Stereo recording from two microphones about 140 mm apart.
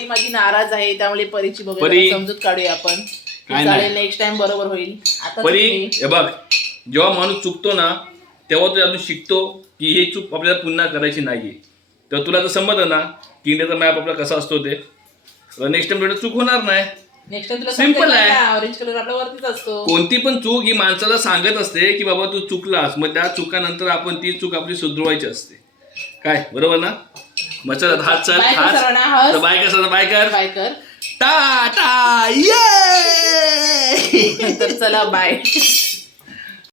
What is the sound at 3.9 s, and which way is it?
Speech, 30° left (ahead or behind).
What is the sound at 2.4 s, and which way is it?
Speech, 35° left (ahead or behind).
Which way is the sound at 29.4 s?
25° right (ahead or behind).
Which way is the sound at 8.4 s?
15° right (ahead or behind).